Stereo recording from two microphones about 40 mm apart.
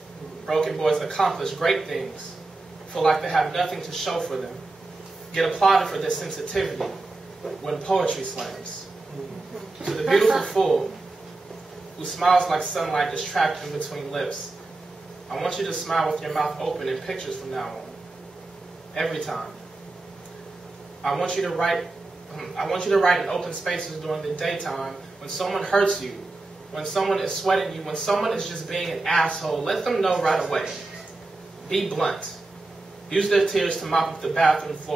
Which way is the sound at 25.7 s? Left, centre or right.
Centre.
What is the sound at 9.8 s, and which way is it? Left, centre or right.
A man's voice, centre.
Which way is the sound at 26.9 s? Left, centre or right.
Centre.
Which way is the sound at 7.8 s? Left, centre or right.
Centre.